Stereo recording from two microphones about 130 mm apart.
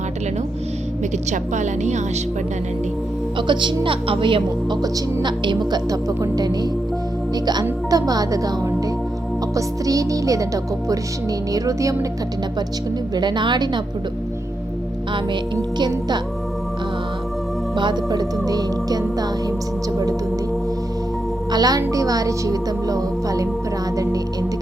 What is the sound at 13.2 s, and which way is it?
A woman's voice, 35° right (ahead or behind).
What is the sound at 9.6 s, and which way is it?
A child's voice, 25° right (ahead or behind).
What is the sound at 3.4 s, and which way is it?
A woman's voice, 40° right (ahead or behind).